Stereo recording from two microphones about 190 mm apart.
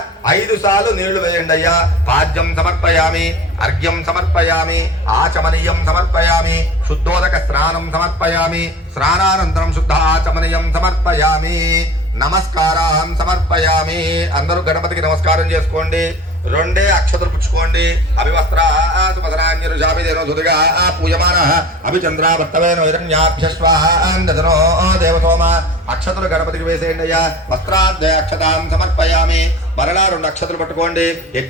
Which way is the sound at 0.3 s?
20° left (ahead or behind).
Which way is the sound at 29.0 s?
35° left (ahead or behind).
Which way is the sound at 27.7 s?
25° left (ahead or behind).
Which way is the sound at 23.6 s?
20° right (ahead or behind).